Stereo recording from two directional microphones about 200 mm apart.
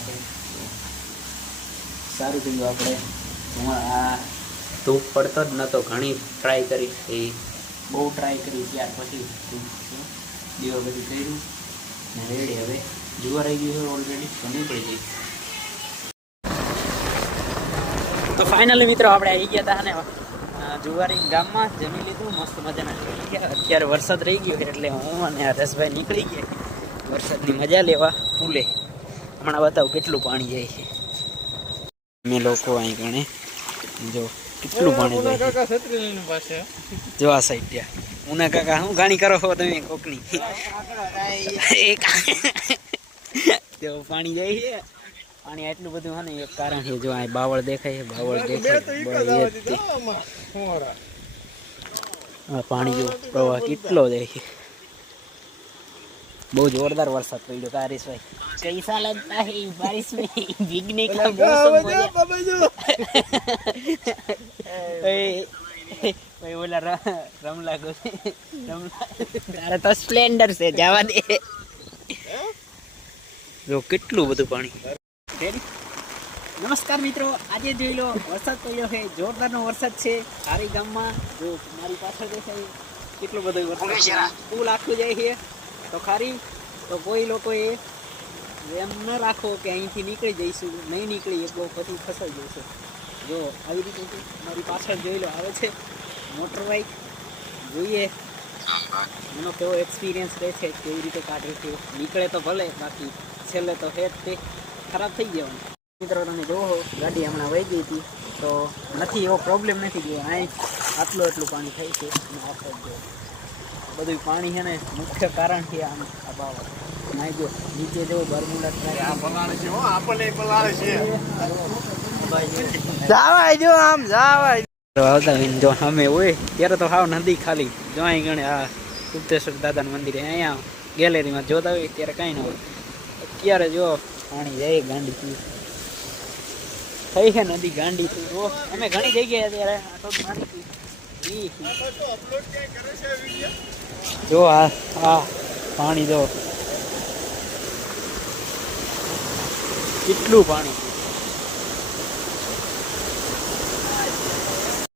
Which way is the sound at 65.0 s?
10° left (ahead or behind).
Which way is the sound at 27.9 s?
10° right (ahead or behind).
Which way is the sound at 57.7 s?
5° right (ahead or behind).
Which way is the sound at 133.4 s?
5° right (ahead or behind).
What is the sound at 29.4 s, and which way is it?
Speech, centre (ahead or behind).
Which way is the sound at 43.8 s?
25° left (ahead or behind).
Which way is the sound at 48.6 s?
50° left (ahead or behind).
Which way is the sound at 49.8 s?
60° left (ahead or behind).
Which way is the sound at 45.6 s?
10° left (ahead or behind).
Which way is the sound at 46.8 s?
5° left (ahead or behind).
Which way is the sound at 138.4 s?
5° right (ahead or behind).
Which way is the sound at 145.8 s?
Centre (ahead or behind).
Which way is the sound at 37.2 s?
Centre (ahead or behind).